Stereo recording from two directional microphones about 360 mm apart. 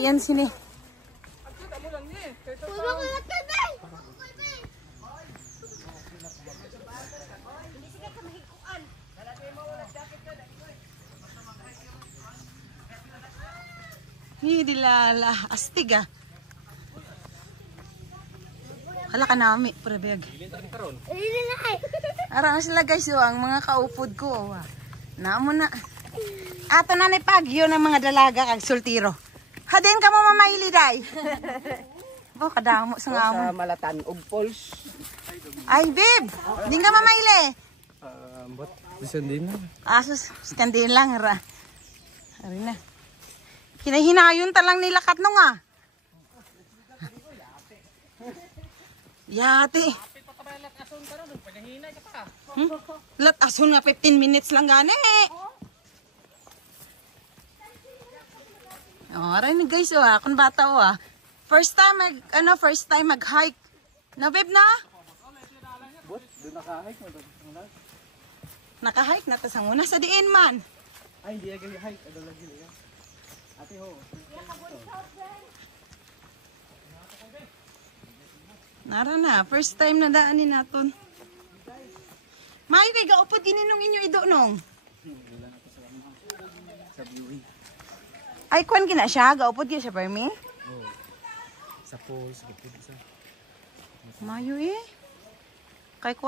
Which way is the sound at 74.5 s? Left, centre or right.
Centre.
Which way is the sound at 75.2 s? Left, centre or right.
Centre.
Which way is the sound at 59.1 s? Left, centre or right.
Centre.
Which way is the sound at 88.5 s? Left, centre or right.
Centre.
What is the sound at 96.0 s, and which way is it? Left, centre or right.
Speech, centre.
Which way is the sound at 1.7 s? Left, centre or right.
Centre.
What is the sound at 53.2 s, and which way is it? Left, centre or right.
Speech, centre.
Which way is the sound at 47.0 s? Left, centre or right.
Centre.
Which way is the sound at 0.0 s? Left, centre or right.
Centre.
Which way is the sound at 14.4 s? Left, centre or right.
Centre.